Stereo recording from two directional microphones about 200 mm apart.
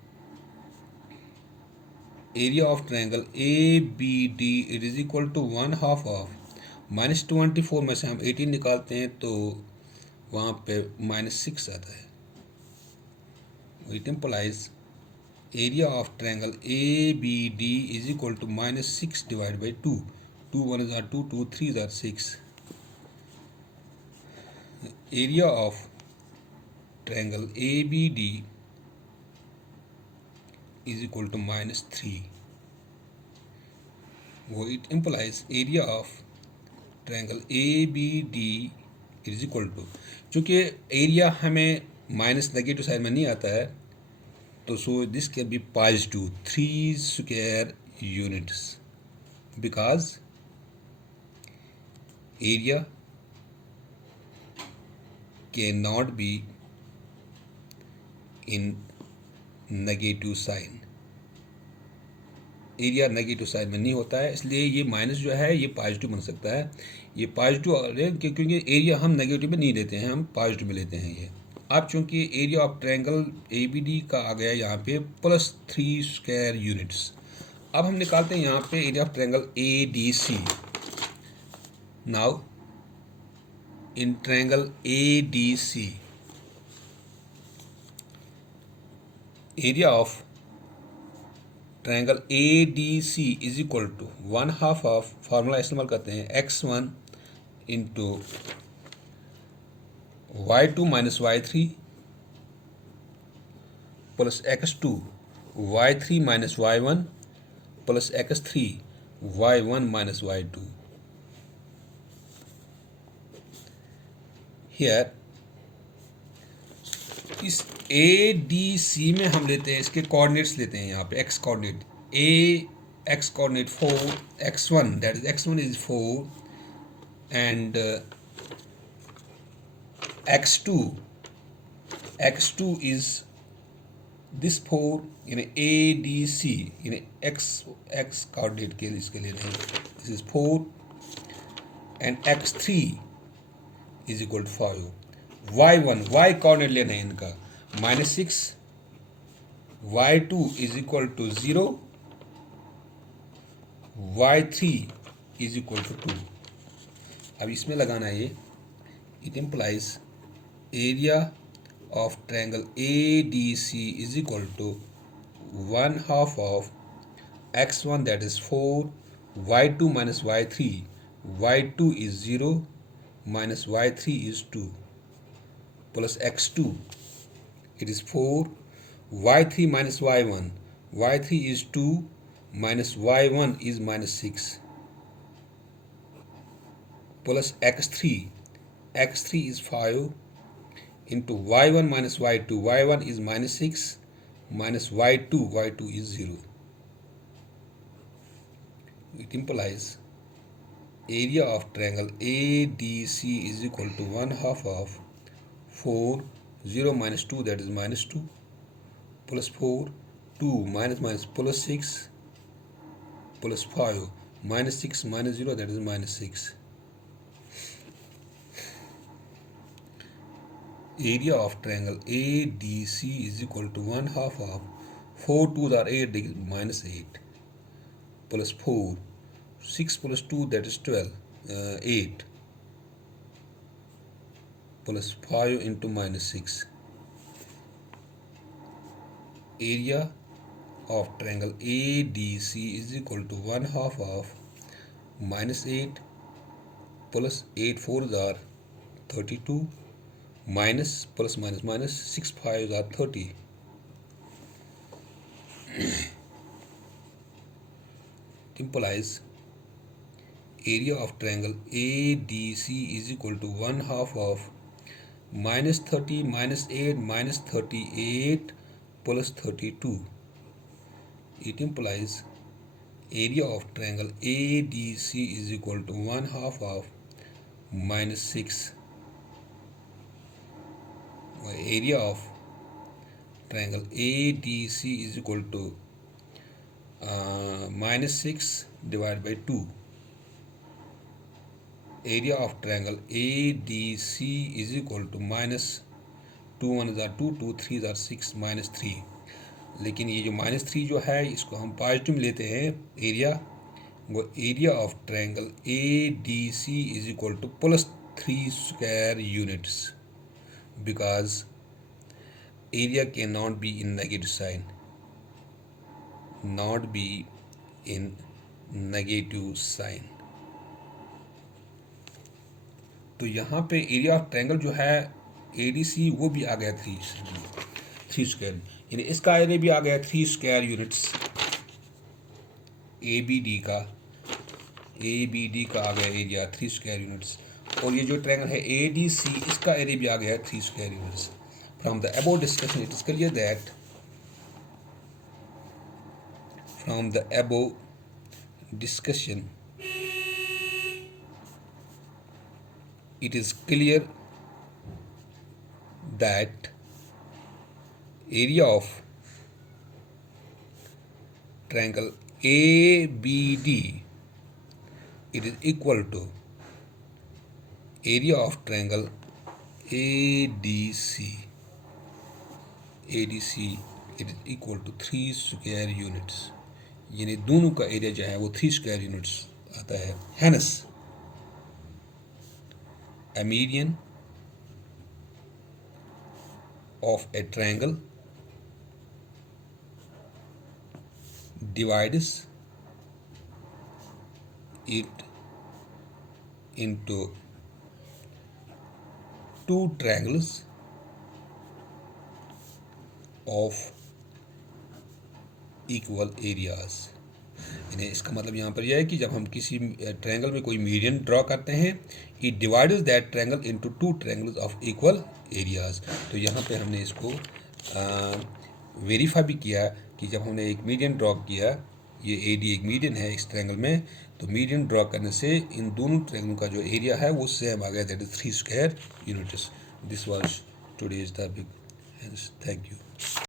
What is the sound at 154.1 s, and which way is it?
Speech, 40° left (ahead or behind).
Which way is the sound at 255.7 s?
45° left (ahead or behind).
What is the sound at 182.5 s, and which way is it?
Speech, 50° left (ahead or behind).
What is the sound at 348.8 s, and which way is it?
Speech, 55° left (ahead or behind).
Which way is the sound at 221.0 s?
50° left (ahead or behind).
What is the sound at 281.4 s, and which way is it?
Speech, 45° left (ahead or behind).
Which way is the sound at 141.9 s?
45° left (ahead or behind).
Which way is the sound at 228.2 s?
50° left (ahead or behind).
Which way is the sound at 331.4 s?
25° left (ahead or behind).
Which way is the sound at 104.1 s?
60° left (ahead or behind).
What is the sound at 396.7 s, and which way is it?
Speech, 55° left (ahead or behind).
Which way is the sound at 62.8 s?
55° left (ahead or behind).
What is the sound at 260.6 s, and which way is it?
Speech, 45° left (ahead or behind).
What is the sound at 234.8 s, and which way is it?
Speech, 50° left (ahead or behind).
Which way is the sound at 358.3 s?
55° left (ahead or behind).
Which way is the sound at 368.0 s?
55° left (ahead or behind).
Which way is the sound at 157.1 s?
45° left (ahead or behind).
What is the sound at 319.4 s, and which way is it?
Speech, 50° left (ahead or behind).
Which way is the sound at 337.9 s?
45° left (ahead or behind).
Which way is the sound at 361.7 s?
55° left (ahead or behind).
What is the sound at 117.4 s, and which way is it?
Speech, 50° left (ahead or behind).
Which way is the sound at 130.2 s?
50° left (ahead or behind).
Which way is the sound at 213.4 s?
50° left (ahead or behind).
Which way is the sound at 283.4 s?
45° left (ahead or behind).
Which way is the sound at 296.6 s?
45° left (ahead or behind).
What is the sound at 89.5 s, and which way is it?
Speech, 55° left (ahead or behind).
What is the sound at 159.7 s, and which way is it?
Speech, 55° left (ahead or behind).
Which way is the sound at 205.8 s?
50° left (ahead or behind).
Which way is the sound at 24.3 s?
55° left (ahead or behind).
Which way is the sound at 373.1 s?
55° left (ahead or behind).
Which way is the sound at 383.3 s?
55° left (ahead or behind).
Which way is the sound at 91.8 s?
60° left (ahead or behind).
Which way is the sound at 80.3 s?
15° left (ahead or behind).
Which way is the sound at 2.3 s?
55° left (ahead or behind).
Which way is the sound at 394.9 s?
55° left (ahead or behind).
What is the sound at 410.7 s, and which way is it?
Speech, 55° left (ahead or behind).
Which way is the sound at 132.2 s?
50° left (ahead or behind).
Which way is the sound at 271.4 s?
50° left (ahead or behind).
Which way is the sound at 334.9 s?
45° left (ahead or behind).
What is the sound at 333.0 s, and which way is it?
Speech, 45° left (ahead or behind).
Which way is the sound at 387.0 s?
55° left (ahead or behind).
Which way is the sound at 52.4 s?
55° left (ahead or behind).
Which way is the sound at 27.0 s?
55° left (ahead or behind).